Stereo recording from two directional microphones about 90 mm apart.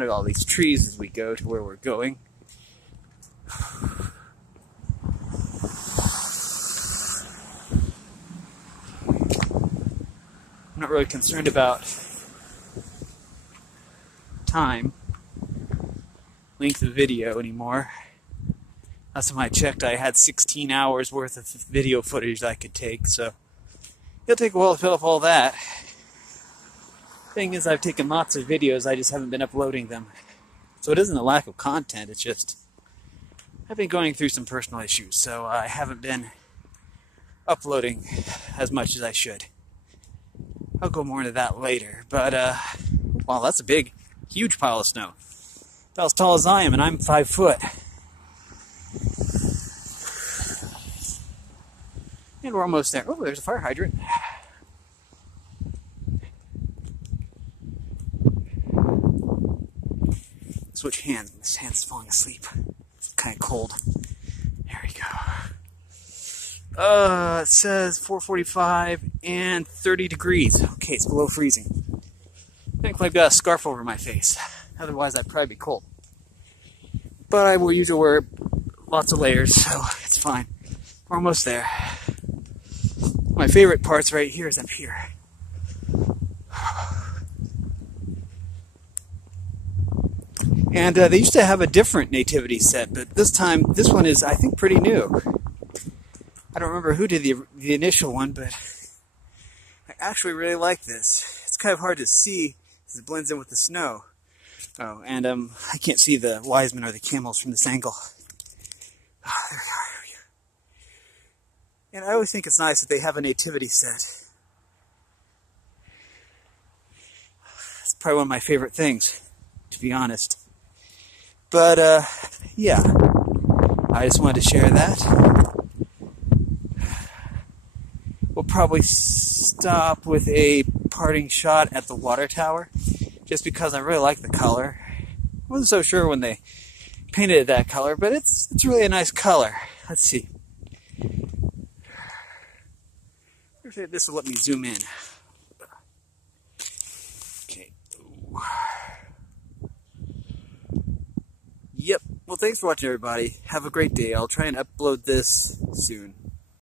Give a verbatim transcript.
all these trees as we go to where we're going. I'm not really concerned about time, length of video anymore. Last time I checked, I had sixteen hours worth of video footage that I could take, so it'll take a while to fill up all that. Thing is, I've taken lots of videos, I just haven't been uploading them. So it isn't a lack of content, it's just I've been going through some personal issues, so I haven't been uploading as much as I should. I'll go more into that later, but uh, wow, that's a big, huge pile of snow. About as tall as I am, and I'm five foot. And we're almost there. Oh, there's a fire hydrant. Switch hands. This hand's falling asleep. It's kind of cold. There we go. Uh, it says four forty-five and thirty degrees. Okay, it's below freezing. Thankfully, I've got a scarf over my face. Otherwise, I'd probably be cold. But I will usually wear lots of layers, so it's fine. We're almost there. My favorite parts right here is up here. And uh, they used to have a different nativity set, but this time, this one is, I think, pretty new. I don't remember who did the, the initial one, but I actually really like this. It's kind of hard to see because it blends in with the snow. Oh, and um, I can't see the wise men or the camels from this angle. Oh, there we are. And I always think it's nice that they have a nativity set. It's probably one of my favorite things, to be honest. But, uh, yeah. I just wanted to share that. We'll probably stop with a parting shot at the water tower, just because I really like the color. I wasn't so sure when they painted it that color, but it's, it's really a nice color. Let's see. This will let me zoom in. Okay. Yep. Well, thanks for watching, everybody. Have a great day. I'll try and upload this soon.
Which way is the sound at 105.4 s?
25° right (ahead or behind).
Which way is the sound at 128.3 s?
20° right (ahead or behind).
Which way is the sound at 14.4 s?
5° left (ahead or behind).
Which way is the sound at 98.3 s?
15° left (ahead or behind).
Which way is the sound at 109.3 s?
30° left (ahead or behind).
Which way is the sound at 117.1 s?
35° right (ahead or behind).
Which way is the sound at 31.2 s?
15° right (ahead or behind).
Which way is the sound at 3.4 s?
25° right (ahead or behind).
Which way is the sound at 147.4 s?
5° left (ahead or behind).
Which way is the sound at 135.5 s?
20° right (ahead or behind).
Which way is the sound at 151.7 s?
25° left (ahead or behind).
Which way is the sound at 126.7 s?
15° right (ahead or behind).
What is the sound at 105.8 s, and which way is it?
Speech, 60° right (ahead or behind).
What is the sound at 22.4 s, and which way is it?
Speech, centre (ahead or behind).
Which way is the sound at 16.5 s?
5° right (ahead or behind).